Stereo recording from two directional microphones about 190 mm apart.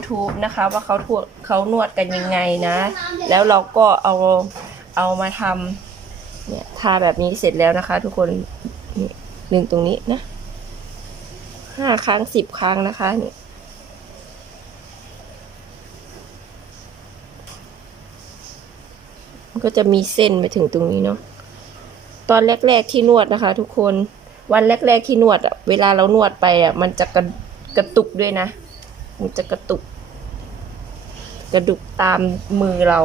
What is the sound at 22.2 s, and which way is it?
A woman's voice, 15° right (ahead or behind).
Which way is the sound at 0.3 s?
5° right (ahead or behind).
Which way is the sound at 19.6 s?
20° right (ahead or behind).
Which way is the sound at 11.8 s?
20° right (ahead or behind).